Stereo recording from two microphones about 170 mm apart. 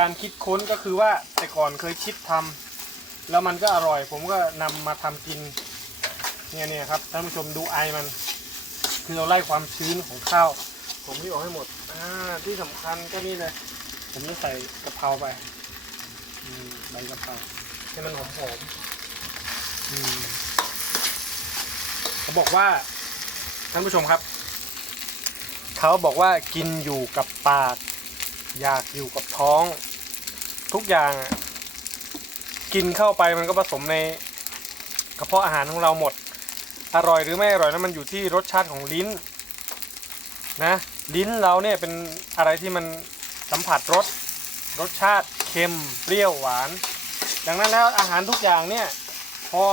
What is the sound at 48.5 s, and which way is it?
Speech, 10° right (ahead or behind).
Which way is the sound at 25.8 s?
15° right (ahead or behind).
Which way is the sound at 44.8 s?
5° right (ahead or behind).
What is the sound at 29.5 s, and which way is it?
Speech, 5° right (ahead or behind).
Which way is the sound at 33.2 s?
10° right (ahead or behind).